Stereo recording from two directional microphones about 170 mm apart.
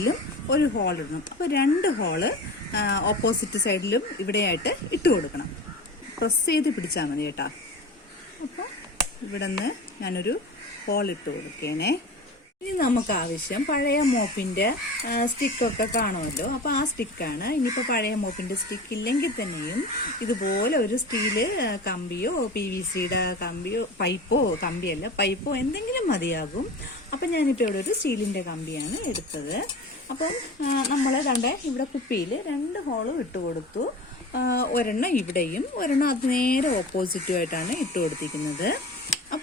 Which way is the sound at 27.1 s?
75° left (ahead or behind).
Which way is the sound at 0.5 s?
90° left.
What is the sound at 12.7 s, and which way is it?
Speech, 55° left (ahead or behind).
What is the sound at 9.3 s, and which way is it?
A woman's voice, 80° left.